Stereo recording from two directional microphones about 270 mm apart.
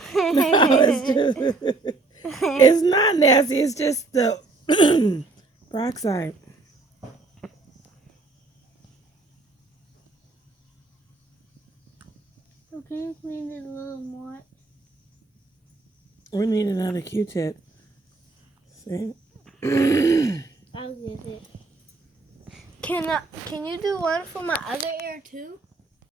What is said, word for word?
No, it's just, it's not nasty. It's just the peroxide. So can you clean it a little more? We need another Q-tip. See? I'll get it. Can I, can you do one for my other ear too?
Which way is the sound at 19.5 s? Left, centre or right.
Centre.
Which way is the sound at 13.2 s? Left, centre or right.
Centre.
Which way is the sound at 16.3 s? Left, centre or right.
Centre.